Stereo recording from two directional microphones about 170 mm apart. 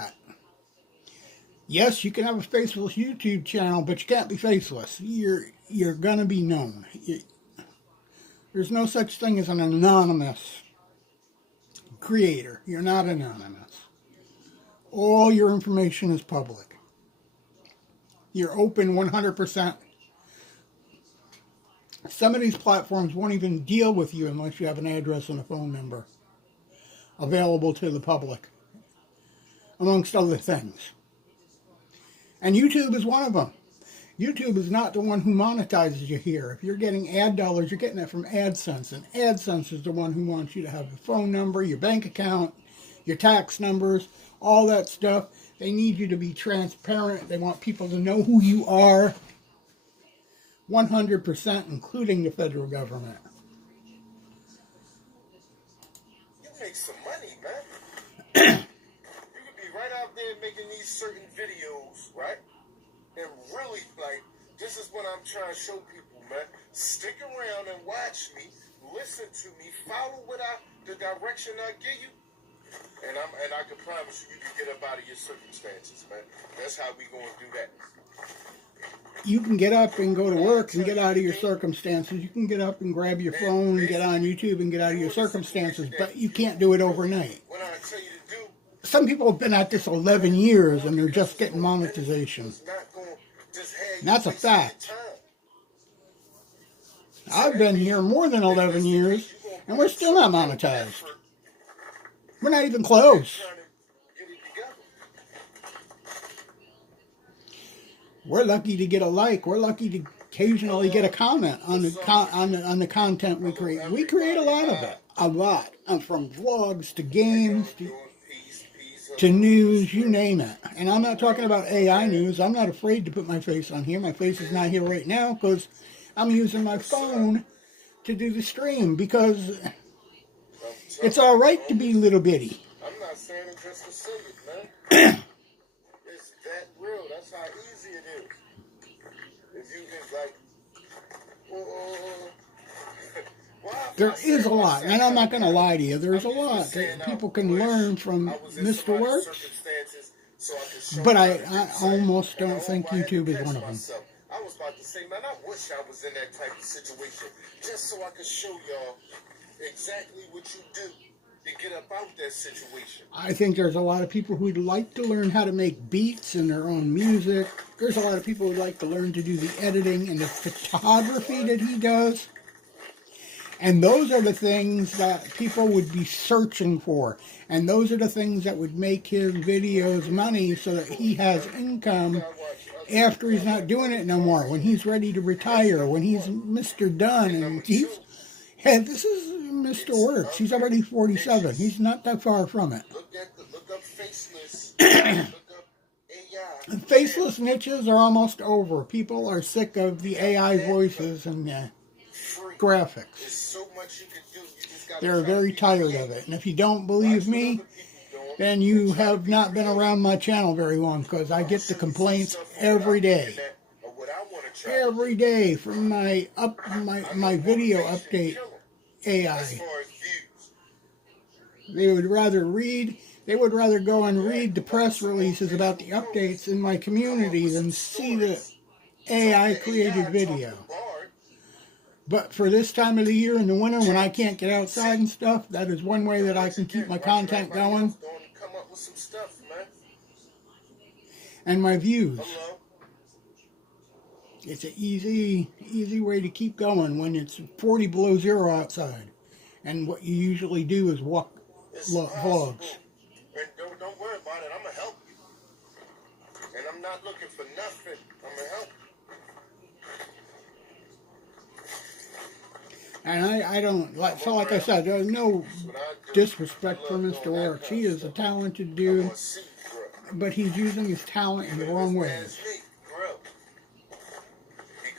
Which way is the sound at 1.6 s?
50° left (ahead or behind).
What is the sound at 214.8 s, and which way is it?
Speech, 60° left (ahead or behind).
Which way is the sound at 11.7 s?
55° left (ahead or behind).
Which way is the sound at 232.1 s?
50° left (ahead or behind).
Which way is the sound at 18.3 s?
50° left (ahead or behind).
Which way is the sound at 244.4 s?
50° left (ahead or behind).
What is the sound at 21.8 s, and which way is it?
Speech, 50° left (ahead or behind).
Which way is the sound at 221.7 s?
55° left (ahead or behind).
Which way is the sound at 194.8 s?
55° left (ahead or behind).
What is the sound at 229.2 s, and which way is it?
Speech, 50° left (ahead or behind).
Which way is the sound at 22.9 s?
50° left (ahead or behind).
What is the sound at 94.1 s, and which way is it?
Speech, 50° left (ahead or behind).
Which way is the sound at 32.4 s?
50° left (ahead or behind).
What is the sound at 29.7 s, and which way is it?
Speech, 45° left (ahead or behind).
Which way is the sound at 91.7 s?
45° left (ahead or behind).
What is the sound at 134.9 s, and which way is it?
Speech, 50° left (ahead or behind).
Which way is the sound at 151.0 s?
55° left (ahead or behind).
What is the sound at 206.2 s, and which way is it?
Speech, 50° left (ahead or behind).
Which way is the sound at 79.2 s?
55° left (ahead or behind).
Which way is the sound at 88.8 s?
55° left (ahead or behind).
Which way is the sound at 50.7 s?
50° left (ahead or behind).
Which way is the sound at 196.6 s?
50° left (ahead or behind).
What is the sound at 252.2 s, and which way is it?
Speech, 45° left (ahead or behind).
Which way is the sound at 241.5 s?
55° left (ahead or behind).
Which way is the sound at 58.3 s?
55° left (ahead or behind).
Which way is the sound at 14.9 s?
50° left (ahead or behind).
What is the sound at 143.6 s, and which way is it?
Speech, 60° left (ahead or behind).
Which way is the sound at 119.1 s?
50° left (ahead or behind).